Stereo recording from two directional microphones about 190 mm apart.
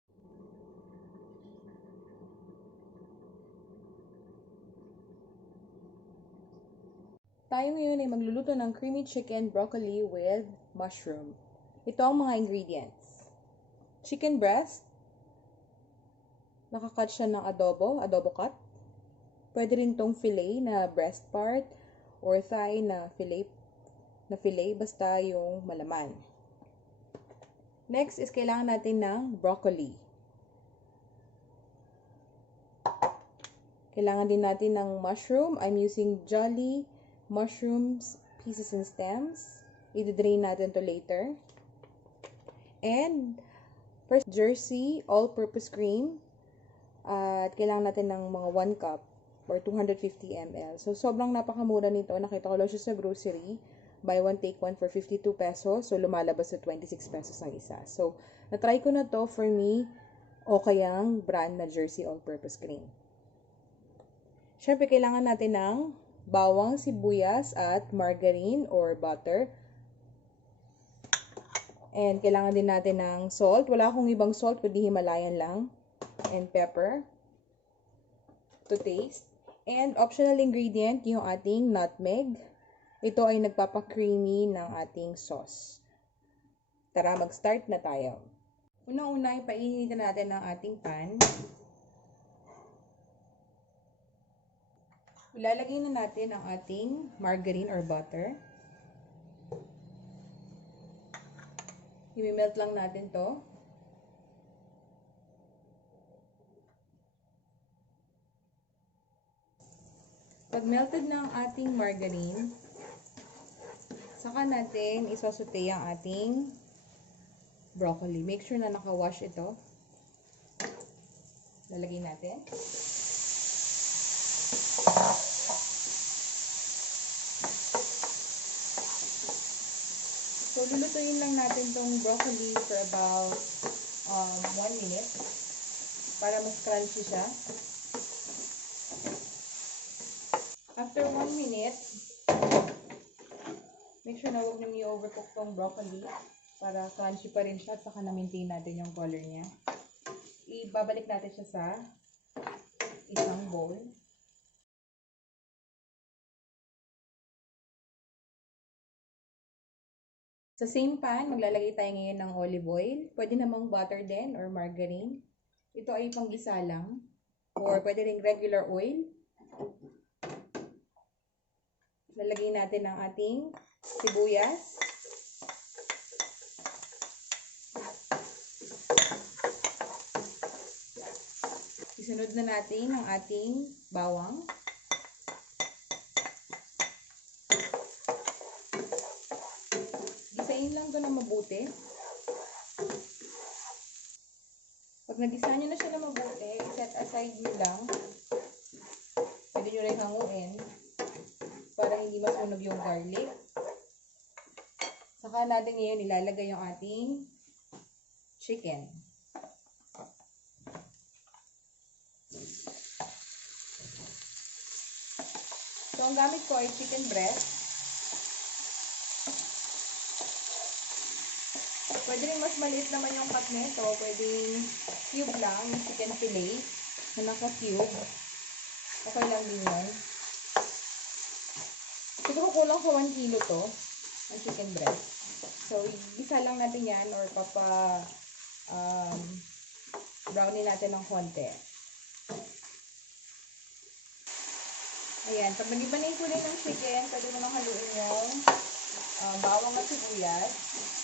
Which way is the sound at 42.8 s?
50° left (ahead or behind).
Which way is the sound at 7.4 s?
20° left (ahead or behind).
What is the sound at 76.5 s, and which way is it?
Speech, 55° left (ahead or behind).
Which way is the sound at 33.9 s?
30° left (ahead or behind).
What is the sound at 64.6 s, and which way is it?
A woman's voice, 50° left (ahead or behind).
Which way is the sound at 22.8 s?
25° left (ahead or behind).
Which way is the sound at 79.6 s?
60° left (ahead or behind).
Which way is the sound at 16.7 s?
30° left (ahead or behind).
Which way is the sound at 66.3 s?
25° left (ahead or behind).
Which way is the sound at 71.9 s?
60° left (ahead or behind).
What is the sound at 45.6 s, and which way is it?
Speech, 20° left (ahead or behind).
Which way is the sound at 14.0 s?
35° left (ahead or behind).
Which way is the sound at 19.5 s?
25° left (ahead or behind).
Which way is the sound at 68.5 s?
30° left (ahead or behind).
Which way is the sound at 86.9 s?
45° left (ahead or behind).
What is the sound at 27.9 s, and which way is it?
A woman's voice, 50° left (ahead or behind).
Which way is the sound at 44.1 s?
25° left (ahead or behind).